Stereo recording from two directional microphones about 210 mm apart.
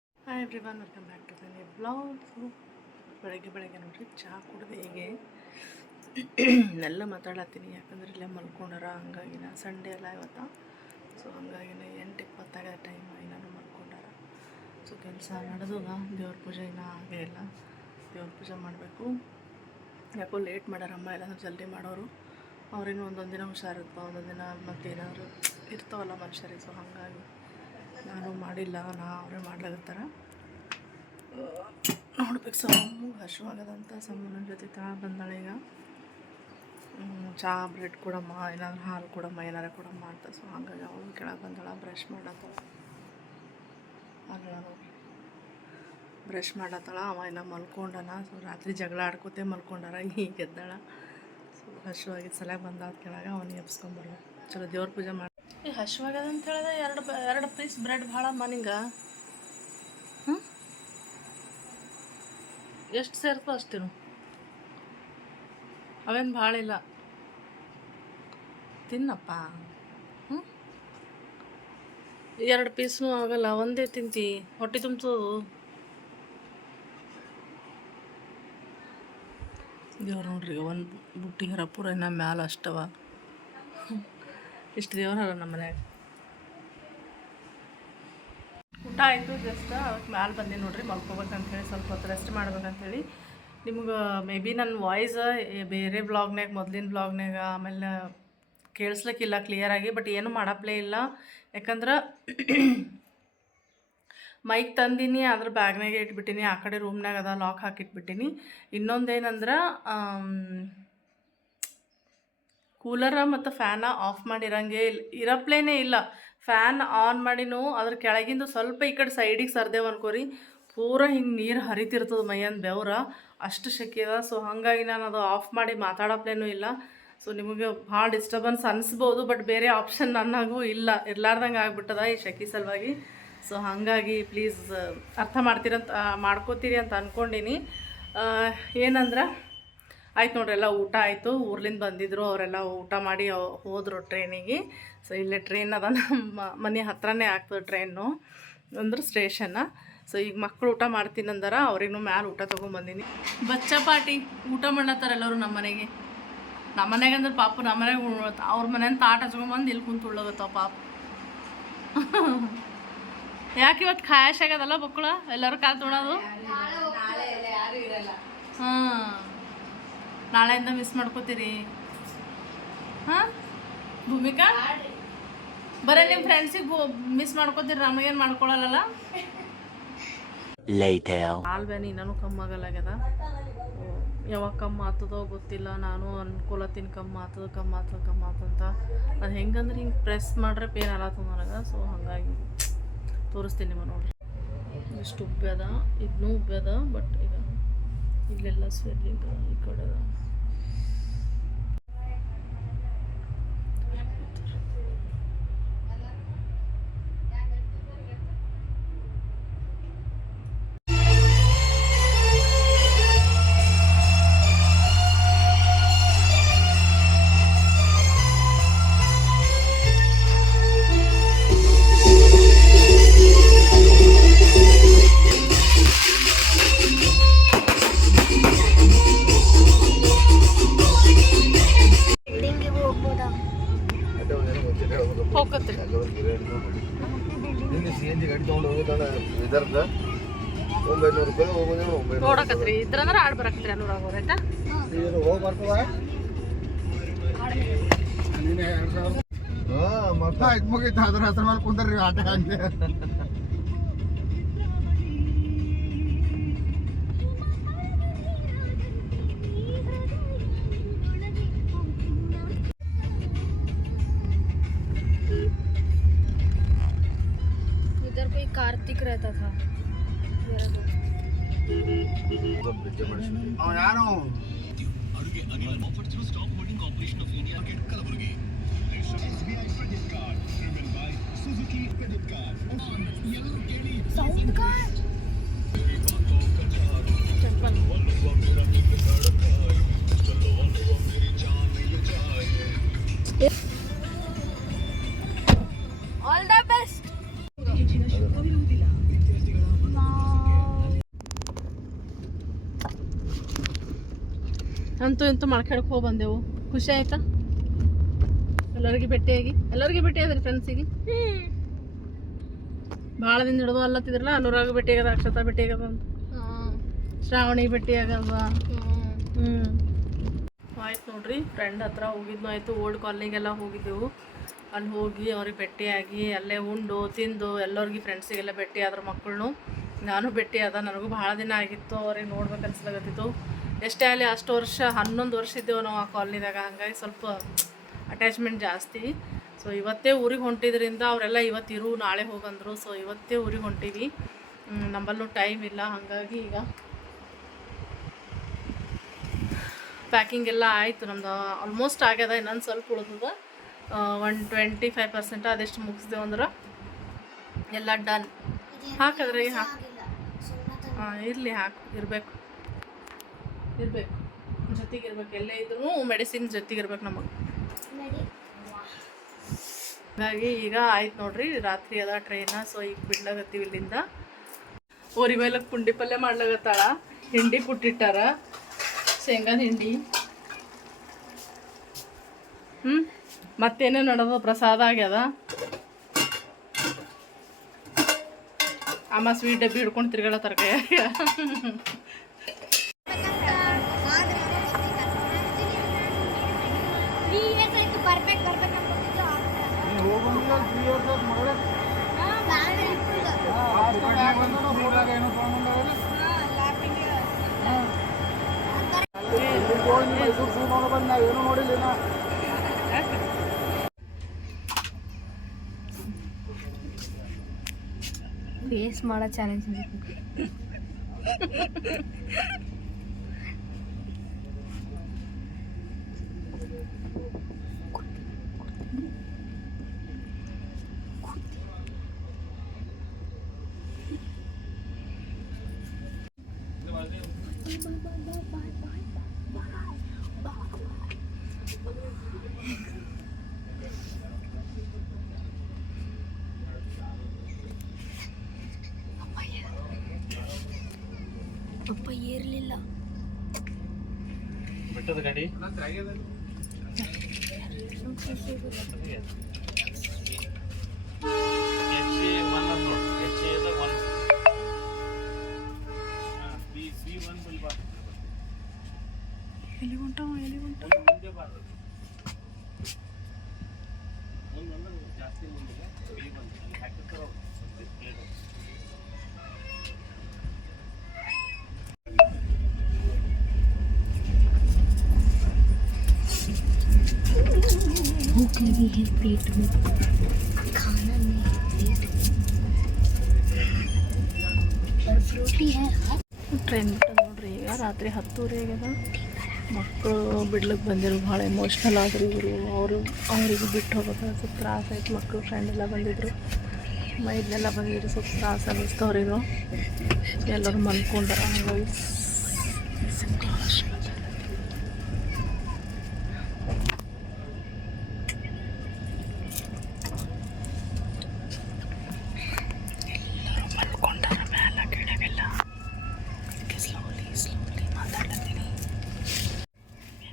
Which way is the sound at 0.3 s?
5° right (ahead or behind).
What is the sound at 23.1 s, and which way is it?
Speech, 5° right (ahead or behind).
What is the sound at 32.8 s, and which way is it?
Speech, centre (ahead or behind).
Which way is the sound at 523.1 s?
45° right (ahead or behind).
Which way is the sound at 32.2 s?
15° right (ahead or behind).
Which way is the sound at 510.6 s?
Centre (ahead or behind).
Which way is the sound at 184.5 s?
5° right (ahead or behind).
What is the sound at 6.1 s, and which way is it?
Speech, 10° right (ahead or behind).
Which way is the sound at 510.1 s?
10° right (ahead or behind).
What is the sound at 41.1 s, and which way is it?
Speech, centre (ahead or behind).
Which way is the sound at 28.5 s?
Centre (ahead or behind).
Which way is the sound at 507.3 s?
5° left (ahead or behind).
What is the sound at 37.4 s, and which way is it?
Speech, 5° right (ahead or behind).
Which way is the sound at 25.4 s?
Centre (ahead or behind).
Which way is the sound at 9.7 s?
5° right (ahead or behind).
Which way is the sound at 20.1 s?
Centre (ahead or behind).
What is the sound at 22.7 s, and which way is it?
Speech, centre (ahead or behind).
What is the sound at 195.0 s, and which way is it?
Speech, centre (ahead or behind).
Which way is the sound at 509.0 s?
5° left (ahead or behind).